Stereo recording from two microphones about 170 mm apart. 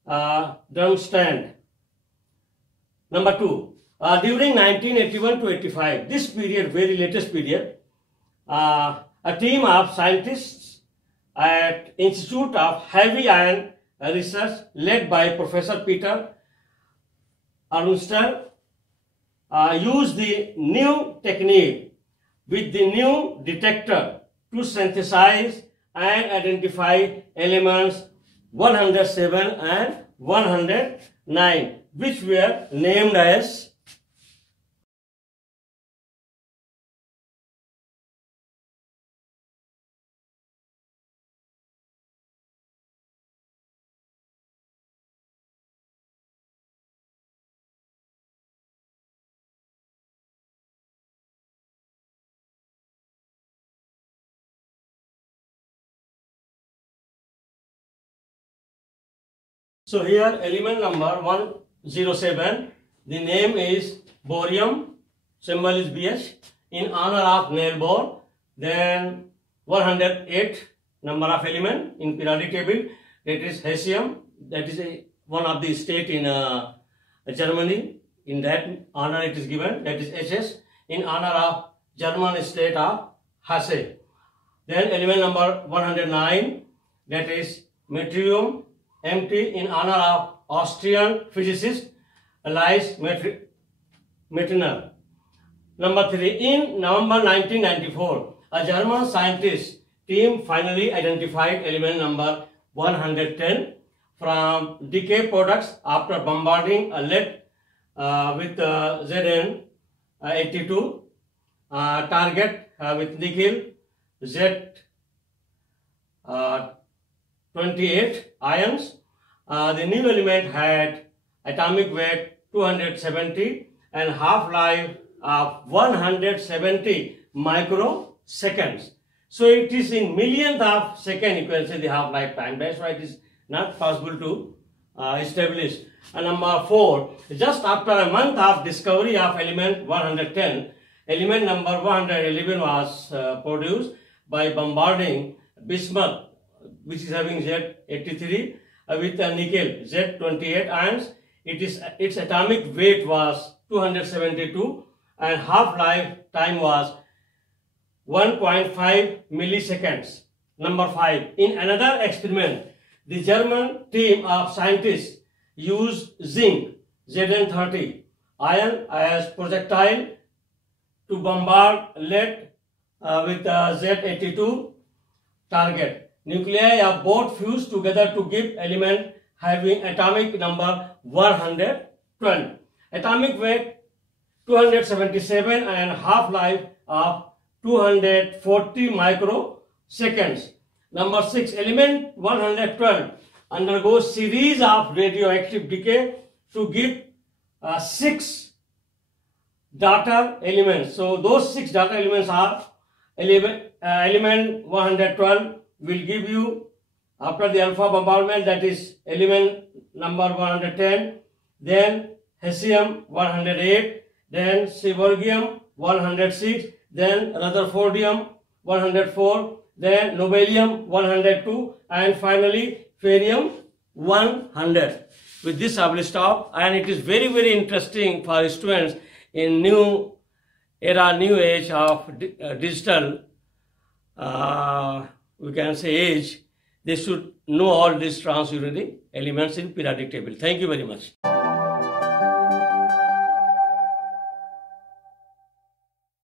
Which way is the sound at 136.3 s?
5° right (ahead or behind).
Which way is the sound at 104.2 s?
10° right (ahead or behind).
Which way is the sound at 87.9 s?
10° right (ahead or behind).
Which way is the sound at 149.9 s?
10° right (ahead or behind).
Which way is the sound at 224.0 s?
20° right (ahead or behind).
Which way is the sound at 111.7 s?
5° right (ahead or behind).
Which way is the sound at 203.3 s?
15° right (ahead or behind).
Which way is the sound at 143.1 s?
10° right (ahead or behind).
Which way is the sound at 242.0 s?
Centre (ahead or behind).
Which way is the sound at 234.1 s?
Centre (ahead or behind).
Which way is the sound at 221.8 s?
10° right (ahead or behind).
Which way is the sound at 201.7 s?
10° right (ahead or behind).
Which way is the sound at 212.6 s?
10° right (ahead or behind).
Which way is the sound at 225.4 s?
Centre (ahead or behind).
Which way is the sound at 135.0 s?
15° right (ahead or behind).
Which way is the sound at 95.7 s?
10° right (ahead or behind).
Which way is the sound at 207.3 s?
20° right (ahead or behind).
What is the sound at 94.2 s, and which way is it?
A man's voice, 15° right (ahead or behind).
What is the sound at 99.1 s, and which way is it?
A man's voice, 10° right (ahead or behind).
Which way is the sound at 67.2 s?
5° right (ahead or behind).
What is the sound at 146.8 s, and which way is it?
Speech, 15° right (ahead or behind).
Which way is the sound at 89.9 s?
5° right (ahead or behind).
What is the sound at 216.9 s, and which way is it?
A man's voice, 25° right (ahead or behind).